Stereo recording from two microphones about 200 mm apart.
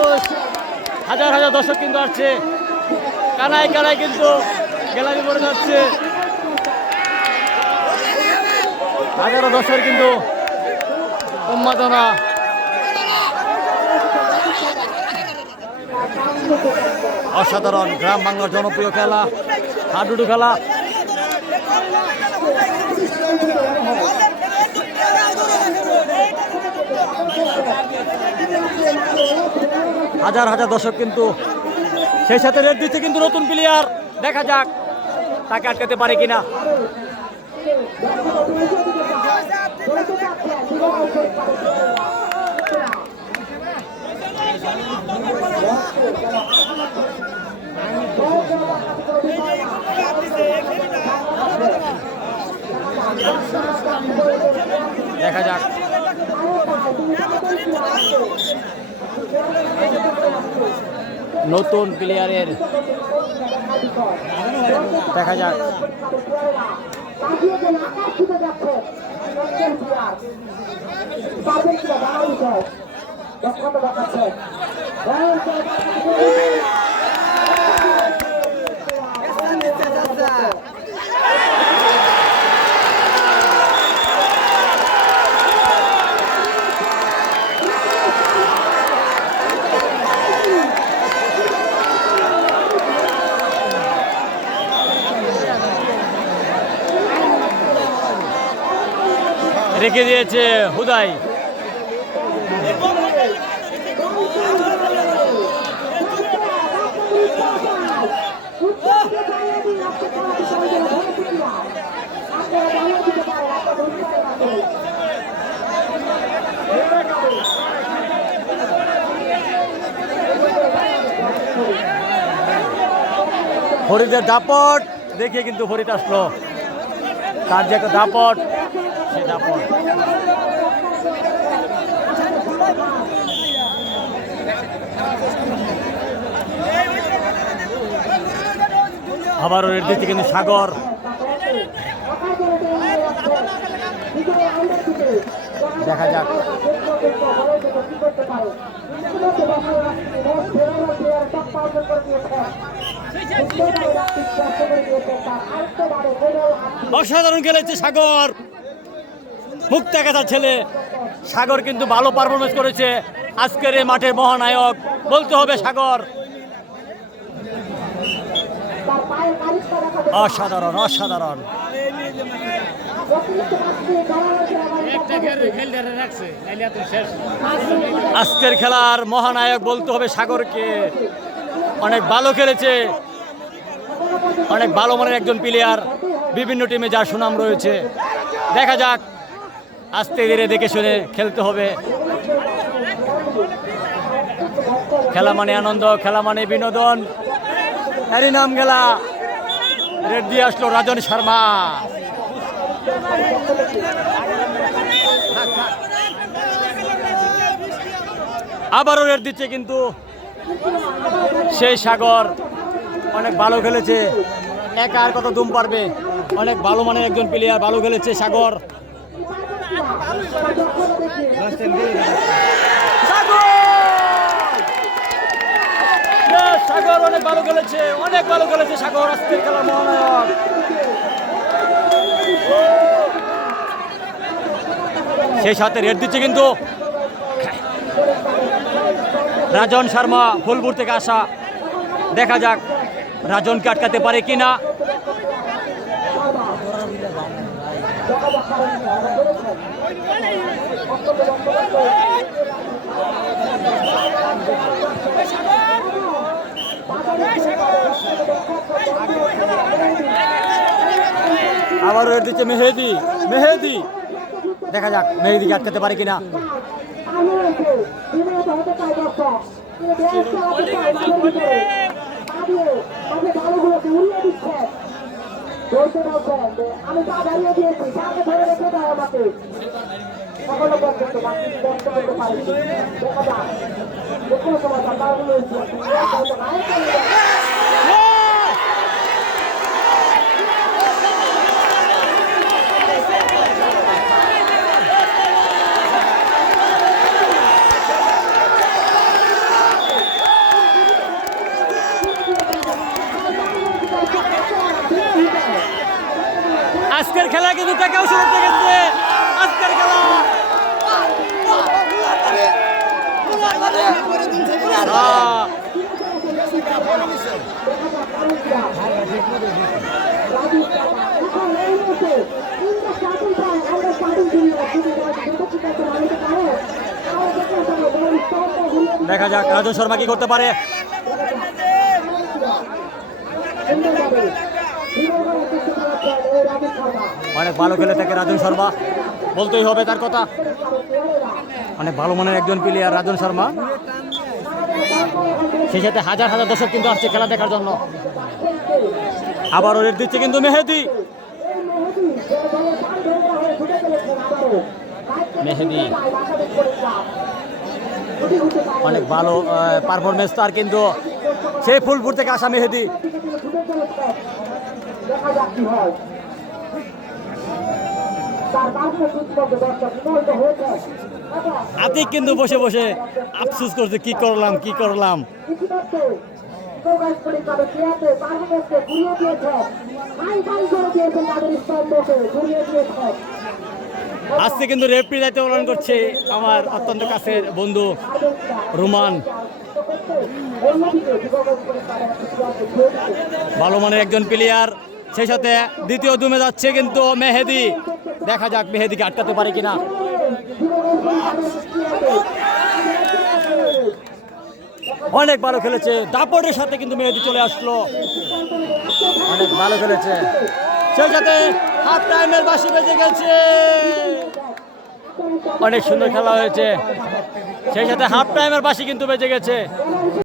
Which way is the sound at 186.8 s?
Centre (ahead or behind).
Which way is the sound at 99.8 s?
Centre (ahead or behind).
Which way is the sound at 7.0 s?
45° right (ahead or behind).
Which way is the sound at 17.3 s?
Centre (ahead or behind).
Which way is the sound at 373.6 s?
40° left (ahead or behind).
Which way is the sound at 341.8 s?
15° left (ahead or behind).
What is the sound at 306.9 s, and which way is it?
A man's voice, 5° right (ahead or behind).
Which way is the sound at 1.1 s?
5° right (ahead or behind).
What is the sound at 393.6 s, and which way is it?
A man's voice, 50° left (ahead or behind).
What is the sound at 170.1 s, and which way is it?
A man's voice, centre (ahead or behind).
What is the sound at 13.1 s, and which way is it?
Chatter, 25° left (ahead or behind).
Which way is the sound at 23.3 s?
10° left (ahead or behind).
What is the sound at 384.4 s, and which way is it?
A man's voice, 40° left (ahead or behind).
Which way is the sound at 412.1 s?
25° left (ahead or behind).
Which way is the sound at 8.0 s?
50° left (ahead or behind).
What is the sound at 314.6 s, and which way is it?
A man's voice, 5° left (ahead or behind).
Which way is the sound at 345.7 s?
25° left (ahead or behind).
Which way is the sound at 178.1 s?
5° right (ahead or behind).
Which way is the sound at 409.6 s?
15° left (ahead or behind).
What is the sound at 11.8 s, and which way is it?
Speech, centre (ahead or behind).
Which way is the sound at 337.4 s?
10° left (ahead or behind).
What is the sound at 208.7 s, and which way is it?
A man's voice, centre (ahead or behind).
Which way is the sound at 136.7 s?
55° left (ahead or behind).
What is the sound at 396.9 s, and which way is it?
Speech, 45° left (ahead or behind).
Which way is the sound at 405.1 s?
10° left (ahead or behind).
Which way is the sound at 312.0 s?
10° left (ahead or behind).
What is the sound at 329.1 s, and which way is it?
A man's voice, 20° left (ahead or behind).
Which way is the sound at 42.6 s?
40° right (ahead or behind).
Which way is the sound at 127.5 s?
15° left (ahead or behind).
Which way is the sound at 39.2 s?
60° left (ahead or behind).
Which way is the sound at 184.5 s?
Centre (ahead or behind).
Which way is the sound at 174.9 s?
45° right (ahead or behind).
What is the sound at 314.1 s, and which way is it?
Speech, 40° right (ahead or behind).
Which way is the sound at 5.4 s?
30° left (ahead or behind).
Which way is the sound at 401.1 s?
5° right (ahead or behind).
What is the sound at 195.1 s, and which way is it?
Speech, 5° left (ahead or behind).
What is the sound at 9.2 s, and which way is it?
Speech, 10° left (ahead or behind).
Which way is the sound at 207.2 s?
35° left (ahead or behind).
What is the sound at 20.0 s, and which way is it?
Speech, 10° left (ahead or behind).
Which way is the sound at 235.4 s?
Centre (ahead or behind).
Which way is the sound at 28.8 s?
45° left (ahead or behind).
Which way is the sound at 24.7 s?
50° left (ahead or behind).